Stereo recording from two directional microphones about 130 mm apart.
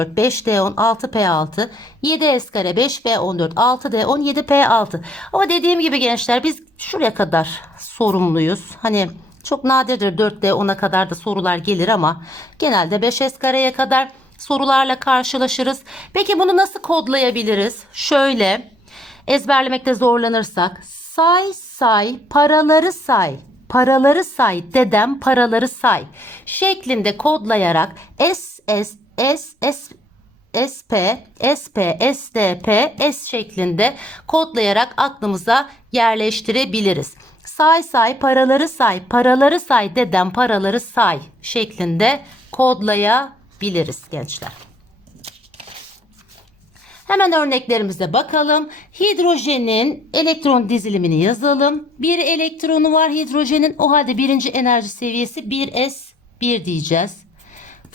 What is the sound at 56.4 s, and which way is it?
A woman's voice, 65° left (ahead or behind).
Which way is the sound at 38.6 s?
15° left (ahead or behind).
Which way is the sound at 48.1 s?
65° left (ahead or behind).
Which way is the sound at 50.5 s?
65° left (ahead or behind).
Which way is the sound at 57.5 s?
75° left (ahead or behind).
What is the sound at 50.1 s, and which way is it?
Speech, 35° left (ahead or behind).